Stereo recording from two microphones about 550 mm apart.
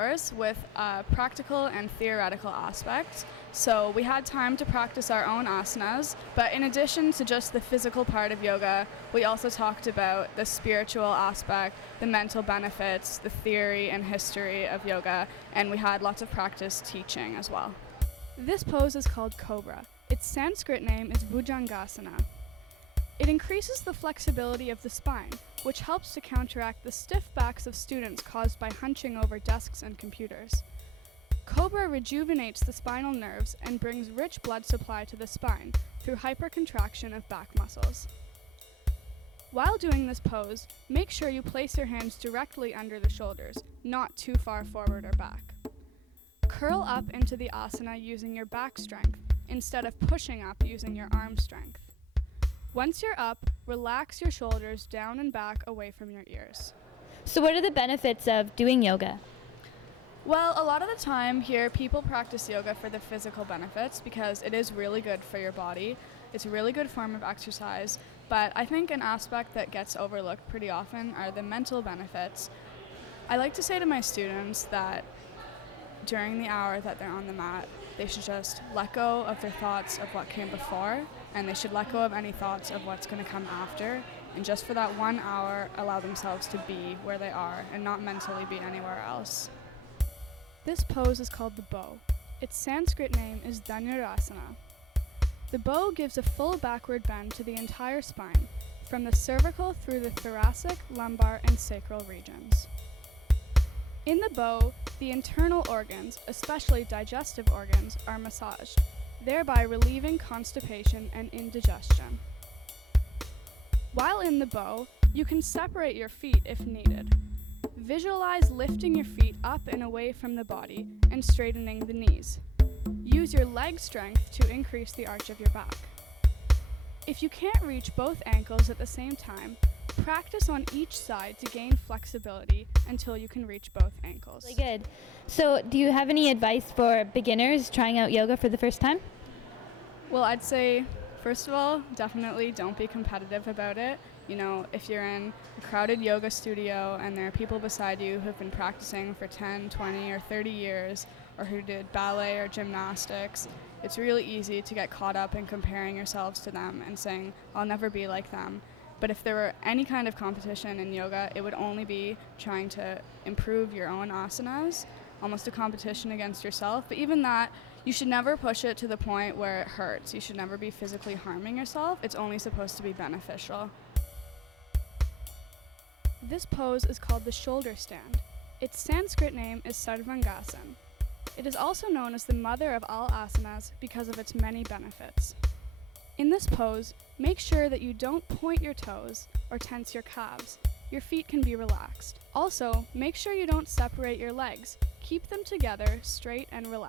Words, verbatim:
with a practical and theoretical aspect. So we had time to practice our own asanas, but in addition to just the physical part of yoga, we also talked about the spiritual aspect, the mental benefits, the theory and history of yoga, and we had lots of practice teaching as well. This pose is called Cobra. Its Sanskrit name is Bhujangasana. It increases the flexibility of the spine, which helps to counteract the stiff backs of students caused by hunching over desks and computers. Cobra rejuvenates the spinal nerves and brings rich blood supply to the spine through hypercontraction of back muscles. While doing this pose, make sure you place your hands directly under the shoulders, not too far forward or back. Curl up into the asana using your back strength, instead of pushing up using your arm strength. Once you're up, relax your shoulders down and back away from your ears. So what are the benefits of doing yoga? Well, a lot of the time here, people practice yoga for the physical benefits because it is really good for your body. It's a really good form of exercise, but I think an aspect that gets overlooked pretty often are the mental benefits. I like to say to my students that during the hour that they're on the mat, they should just let go of their thoughts of what came before, and they should let go of any thoughts of what's going to come after, and just for that one hour, allow themselves to be where they are and not mentally be anywhere else. This pose is called the bow. Its Sanskrit name is Dhanurasana. The bow gives a full backward bend to the entire spine, from the cervical through the thoracic, lumbar, and sacral regions. In the bow, the internal organs, especially digestive organs, are massaged, thereby relieving constipation and indigestion. While in the bow, you can separate your feet if needed. Visualize lifting your feet up and away from the body and straightening the knees. Use your leg strength to increase the arch of your back. If you can't reach both ankles at the same time, practice on each side to gain flexibility until you can reach both ankles. Really good. So do you have any advice for beginners trying out yoga for the first time? Well, I'd say, first of all, definitely don't be competitive about it. You know, if you're in a crowded yoga studio and there are people beside you who've been practicing for ten, twenty, or thirty years, or who did ballet or gymnastics, it's really easy to get caught up in comparing yourselves to them and saying, I'll never be like them. But if there were any kind of competition in yoga, it would only be trying to improve your own asanas, almost a competition against yourself. But even that, you should never push it to the point where it hurts. You should never be physically harming yourself. It's only supposed to be beneficial. This pose is called the shoulder stand. Its Sanskrit name is Sarvangasana. It is also known as the mother of all asanas because of its many benefits. In this pose, make sure that you don't point your toes or tense your calves. Your feet can be relaxed. Also, make sure you don't separate your legs. Keep them together, straight and relaxed.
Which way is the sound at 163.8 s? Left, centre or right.
Left.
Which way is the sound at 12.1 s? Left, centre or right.
Left.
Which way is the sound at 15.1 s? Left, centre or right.
Left.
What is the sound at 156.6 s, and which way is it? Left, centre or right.
A woman's voice, left.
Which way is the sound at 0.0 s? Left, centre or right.
Left.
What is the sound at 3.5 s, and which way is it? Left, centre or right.
Speech, left.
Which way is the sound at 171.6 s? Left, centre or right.
Left.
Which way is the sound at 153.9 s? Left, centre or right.
Left.